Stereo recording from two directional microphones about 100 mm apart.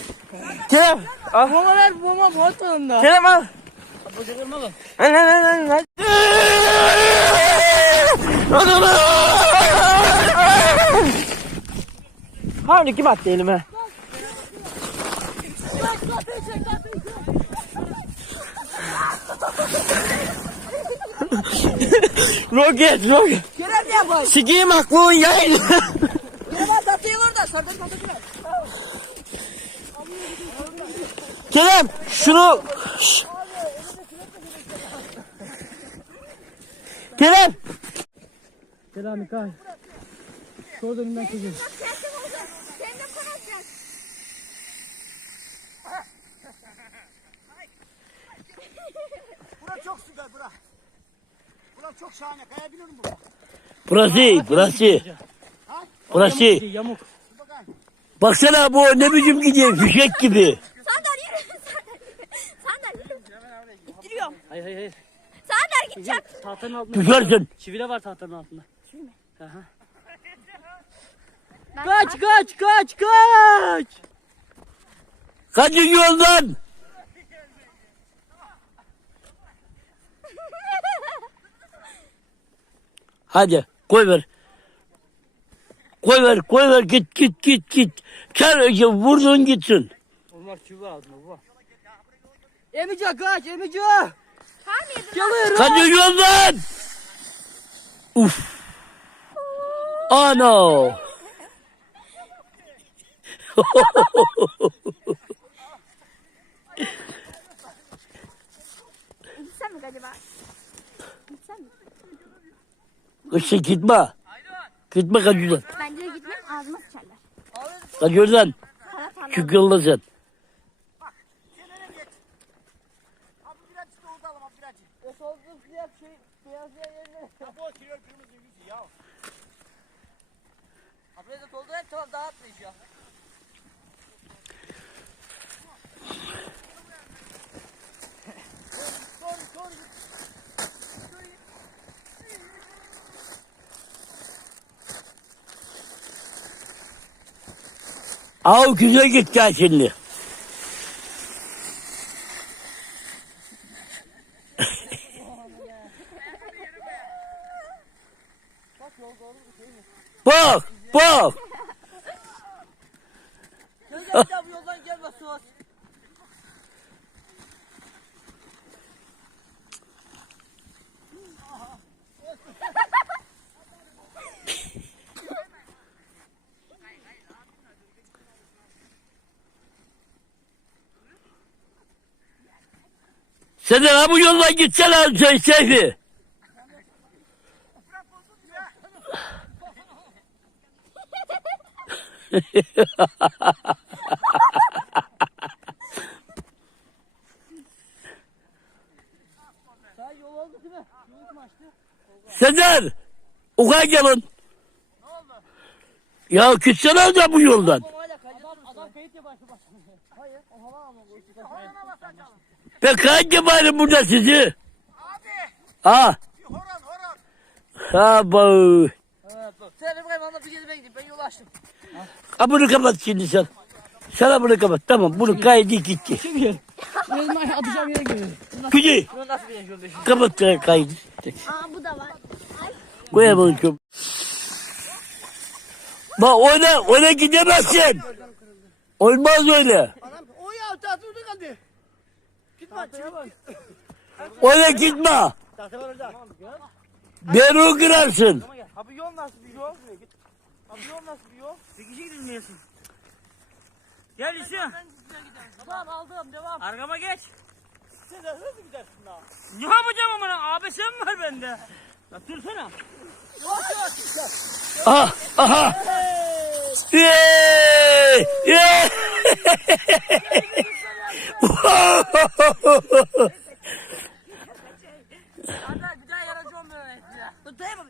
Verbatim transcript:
쟤네. 아, 뭐가 뭐가 뭐 떠난다. 쟤네 막. 뭐 저걸 먹어. 아니 아니 아니 아니. Har du ikke vært inne med? Roket, roket. Sikiyim aklın yayın. Kerem, şunu... Kerem! Kerem, kay. Şurada önümden kızım. Bura çok süper, bura. Bura çok şahane, kayabilir miyim bura? Burası, burası. Burası. Yamuk. Baksana bu ne biçim gidiyor, fişek gibi. Sandalye, sandalye. Sandalye. İttiriyorum. Hayır, hayır, hayır. Sandalye gidecek. Tahtanın altında. Düşersin. Çivile var tahtanın altında. Çivile mi? Aha. Kaç, kaç, kaç, kaç. Kaçın yoldan. Hadi koy ver. Koy ver, koy ver, git, git, git, git. Çar, vurdun gitsin. Onlar çubuğu ağzına, bu. Emice kaç, Emice. Kaçın yoldan. Uf. Ano. Sen mi acaba? Sen mi? Kışın gitme. Gitme kaçırdan. Bence gitmem, ağzıma sıçarlar. Kaçırdan. Çık yolda sen. Bak, kenara geç. Abi birazcık da orada alalım, abi birazcık. E solda siyah şey, beyaz yer yerine. Abi o siyah kırmızı yüzü ya. Abi da doldur hep tamam, daha atlayış ya. Av güzel gidecek şimdi. Bak, bak. Gel gel bu yoldan gelme Suat. Sen de bu yoldan gitsene şey, Seyfi. Sezer, okaya gelin. Ne oldu? Ya gitsene de bu yoldan. Adam, adam kayıt ya başlı başlı. Hayır, o hava ama bu. Horona basacağım. Ben kayıt yaparım burada sizi. Abi. Ha. Horon, horon. Ha bu. Evet, bak. Sen İbrahim anla bir gezime gideyim, ben yolu açtım. Ha bunu kapat şimdi sen. Sana bunu kapat, tamam, bunu kaydı gitti. Şimdi benim atacağım yere geliyorum. Gücü. Bunu nasıl bir yaşıyorsun? Kapat kaydı. Aa bu da var. Koyalım çok. Bak ona, ona gidemezsin. Olmaz öyle. O ya tahtı kaldı. Gitme. Ona gitme. Beni kırarsın. Abi yol nasıl bir yol? Abi yol nasıl bir yol? Sekişe gidilmeyesin. Gel işe. Tamam aldım devam. Arkama geç. Sen nasıl gidersin daha? Ne yapacağım amına? A B S'm var bende. Ya dursana. Yavaş yavaş. Aha aha. Yeee. Yeee. Ana bir daha yaracağım böyle. Tutayım mı?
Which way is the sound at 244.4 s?
30° right (ahead or behind).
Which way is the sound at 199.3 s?
50° right (ahead or behind).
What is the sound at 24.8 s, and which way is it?
A man's voice, 30° right (ahead or behind).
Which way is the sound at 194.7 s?
15° right (ahead or behind).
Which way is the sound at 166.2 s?
35° right (ahead or behind).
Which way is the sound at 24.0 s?
55° right (ahead or behind).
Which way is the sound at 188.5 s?
35° right (ahead or behind).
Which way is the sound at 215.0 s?
50° right (ahead or behind).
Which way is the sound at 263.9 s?
45° left (ahead or behind).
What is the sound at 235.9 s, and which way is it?
A man's voice, 35° right (ahead or behind).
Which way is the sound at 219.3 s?
45° right (ahead or behind).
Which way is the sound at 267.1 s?
15° right (ahead or behind).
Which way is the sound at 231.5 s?
30° left (ahead or behind).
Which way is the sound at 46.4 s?
35° right (ahead or behind).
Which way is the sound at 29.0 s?
60° right (ahead or behind).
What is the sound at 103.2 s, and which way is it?
Snicker, 15° right (ahead or behind).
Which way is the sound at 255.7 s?
40° right (ahead or behind).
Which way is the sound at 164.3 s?
50° right (ahead or behind).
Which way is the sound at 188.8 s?
55° right (ahead or behind).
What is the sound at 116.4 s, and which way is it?
Speech, 35° right (ahead or behind).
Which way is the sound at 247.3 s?
30° right (ahead or behind).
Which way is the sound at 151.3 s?
25° right (ahead or behind).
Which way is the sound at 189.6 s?
55° right (ahead or behind).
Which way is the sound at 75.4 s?
20° right (ahead or behind).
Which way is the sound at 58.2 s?
25° right (ahead or behind).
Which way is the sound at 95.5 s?
5° right (ahead or behind).